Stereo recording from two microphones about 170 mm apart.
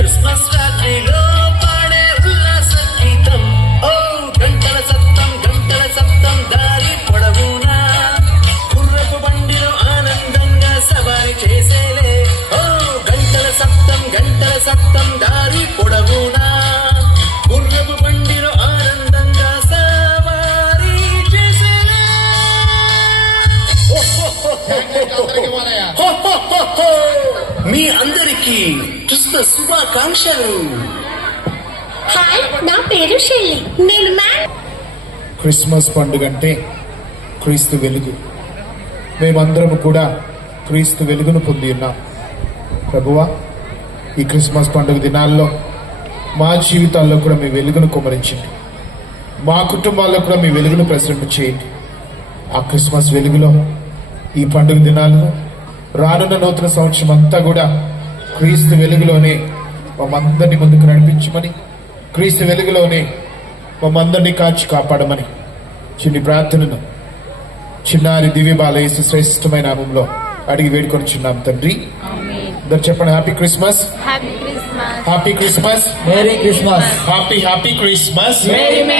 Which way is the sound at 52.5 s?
20° right (ahead or behind).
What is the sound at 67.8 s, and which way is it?
A man's voice, 20° right (ahead or behind).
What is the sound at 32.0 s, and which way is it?
A woman's voice, 30° right (ahead or behind).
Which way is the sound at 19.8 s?
35° right (ahead or behind).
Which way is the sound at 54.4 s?
25° right (ahead or behind).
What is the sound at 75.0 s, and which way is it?
A man's voice, 30° right (ahead or behind).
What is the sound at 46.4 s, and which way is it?
A man's voice, 25° right (ahead or behind).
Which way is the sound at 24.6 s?
25° right (ahead or behind).